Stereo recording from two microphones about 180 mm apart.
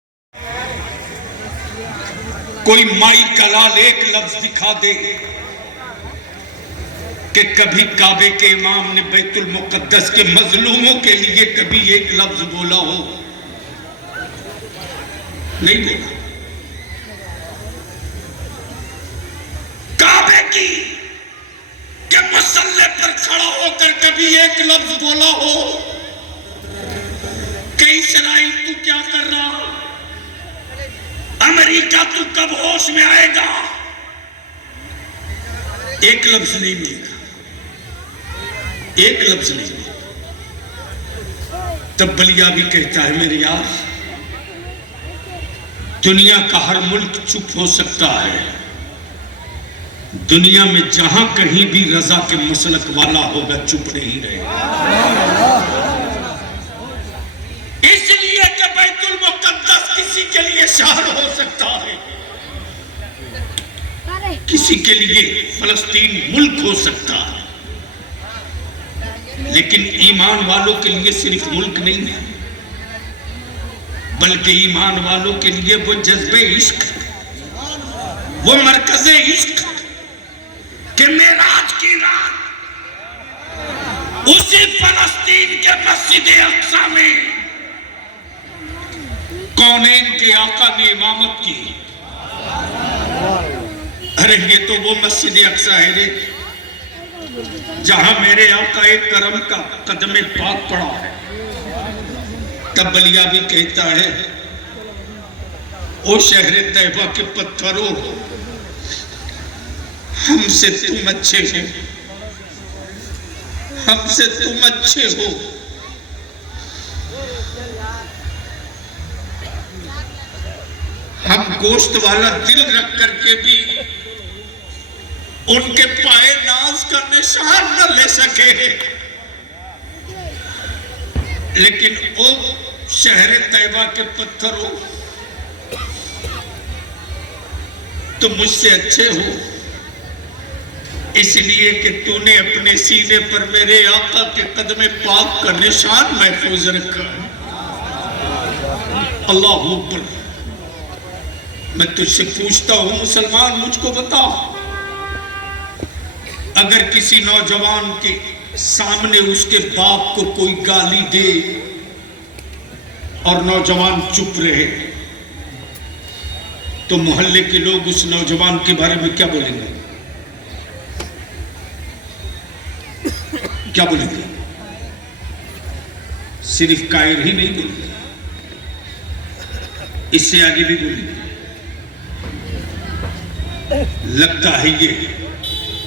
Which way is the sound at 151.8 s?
45° right (ahead or behind).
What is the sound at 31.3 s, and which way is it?
A man's voice, 40° right (ahead or behind).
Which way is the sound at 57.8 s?
40° right (ahead or behind).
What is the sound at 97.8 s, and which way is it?
A man's voice, 45° right (ahead or behind).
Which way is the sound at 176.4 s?
45° right (ahead or behind).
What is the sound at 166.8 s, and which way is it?
A man's voice, 45° right (ahead or behind).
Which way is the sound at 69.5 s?
45° right (ahead or behind).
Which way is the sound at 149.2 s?
45° right (ahead or behind).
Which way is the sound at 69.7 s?
45° right (ahead or behind).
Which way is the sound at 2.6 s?
45° right (ahead or behind).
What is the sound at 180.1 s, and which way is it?
A man's voice, 45° right (ahead or behind).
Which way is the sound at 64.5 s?
45° right (ahead or behind).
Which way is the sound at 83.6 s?
40° right (ahead or behind).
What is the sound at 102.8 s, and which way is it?
A man's voice, 20° right (ahead or behind).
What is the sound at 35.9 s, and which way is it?
A man's voice, 40° right (ahead or behind).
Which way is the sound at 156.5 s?
45° right (ahead or behind).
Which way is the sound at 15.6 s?
40° right (ahead or behind).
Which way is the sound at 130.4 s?
45° right (ahead or behind).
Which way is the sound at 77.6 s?
45° right (ahead or behind).